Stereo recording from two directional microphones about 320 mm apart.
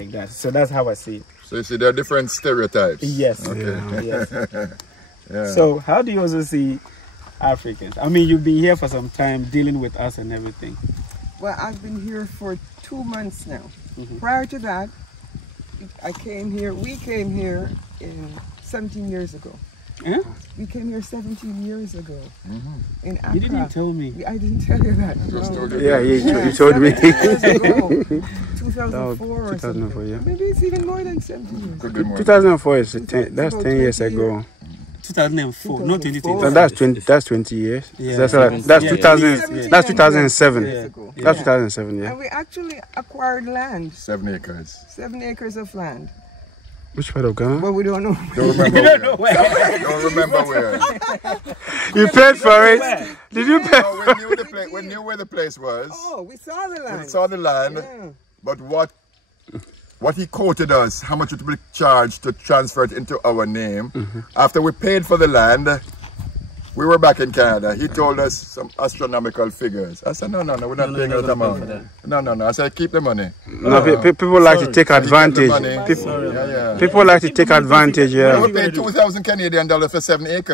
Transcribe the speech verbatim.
Like that. So that's how I see it. So you see there are different stereotypes. Yes. Okay. Yeah. Yes. Yeah. So how do you also see Africans? I mean, you've been here for some time dealing with us and everything. Well, I've been here for two months now. Mm-hmm. Prior to that, I came here, we came here in seventeen years ago. Yeah? We came here seventeen years ago. Mm-hmm. In Accra. You didn't tell me. I didn't tell you that. Just no. told you. Yeah, you, yeah, you told me. two thousand four or something. Yeah. Maybe it's even more than seventeen years. Could be more. two thousand four is ten, that's ten years ago. two thousand four, not twenty twenty. So that's twenty. That's twenty years. Yeah. That's like, that's yeah, two thousand. Yeah. That's two thousand seven. Yeah. Yeah. That's two thousand seven. Yeah. And we actually acquired land. Seven acres. Seven acres of land. Which part of Ghana? Well, we don't know. Don't remember where. Don't, where. don't remember where. You paid for it? Did you pay? No, we knew the place. We knew where the place was. Oh, we saw the land. We saw the land. Yeah. But what? What he quoted us, how much it would be charged to transfer it into our name. Mm-hmm. After we paid for the land, we were back in Canada. He told us some astronomical figures. I said, no, no, no, we're not no, paying no, that amount. That. No, no, no. I said, keep the money. No, uh, people like sorry. to take advantage. People, yeah, yeah. people like to take advantage, yeah. We paid two thousand Canadian dollars for seven acres.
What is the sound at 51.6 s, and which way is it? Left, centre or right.
Speech, centre.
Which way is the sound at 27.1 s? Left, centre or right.
Left.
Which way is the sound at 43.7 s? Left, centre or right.
Centre.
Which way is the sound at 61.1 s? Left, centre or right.
Centre.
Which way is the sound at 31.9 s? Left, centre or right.
Centre.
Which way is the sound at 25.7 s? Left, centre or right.
Centre.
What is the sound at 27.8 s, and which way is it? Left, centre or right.
Speech, centre.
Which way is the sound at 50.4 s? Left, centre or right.
Left.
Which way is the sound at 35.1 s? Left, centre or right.
Left.